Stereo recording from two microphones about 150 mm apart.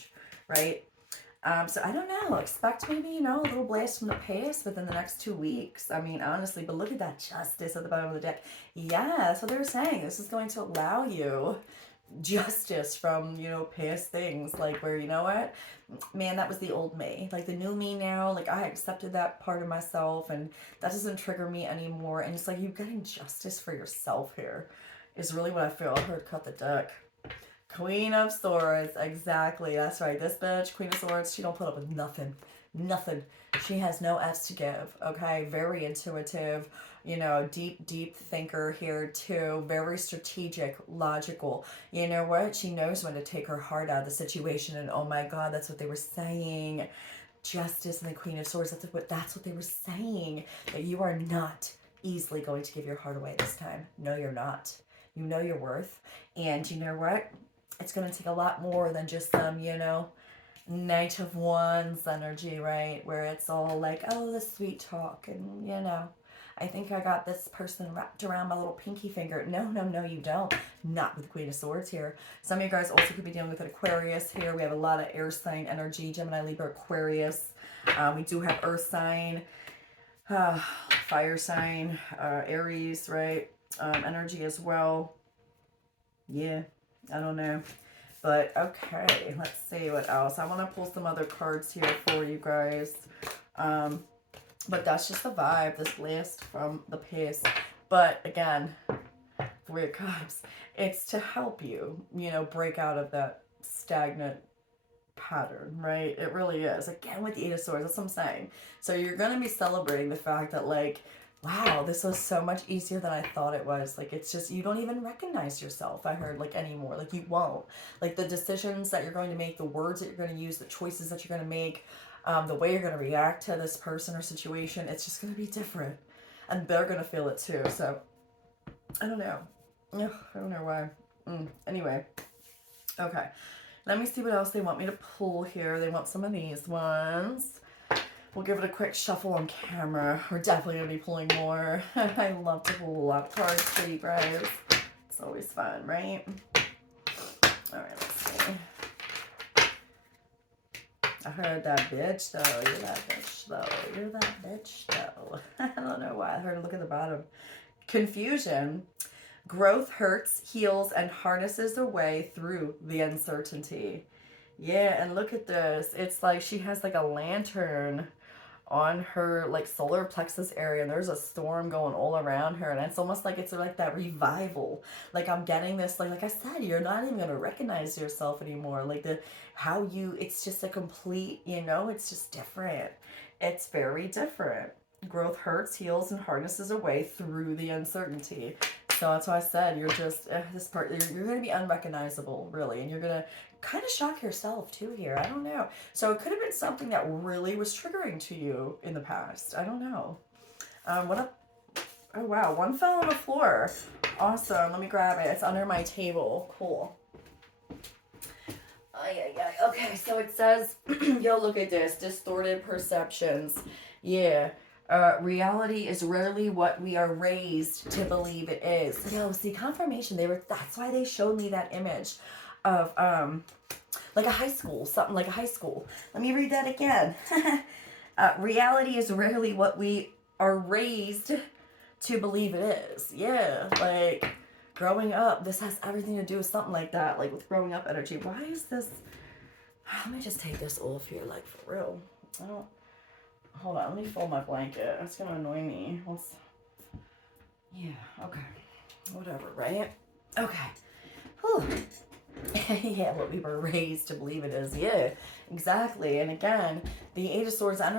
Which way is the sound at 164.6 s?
20° left (ahead or behind).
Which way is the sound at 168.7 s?
10° left (ahead or behind).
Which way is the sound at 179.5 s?
25° left (ahead or behind).